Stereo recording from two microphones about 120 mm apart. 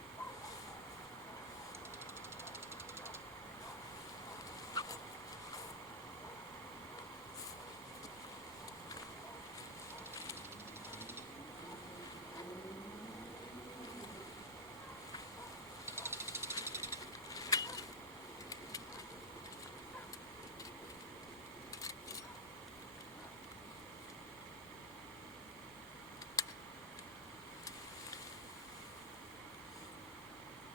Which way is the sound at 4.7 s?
30° left (ahead or behind).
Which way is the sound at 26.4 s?
30° left (ahead or behind).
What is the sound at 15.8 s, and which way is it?
Jackhammer, 20° right (ahead or behind).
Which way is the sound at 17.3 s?
30° left (ahead or behind).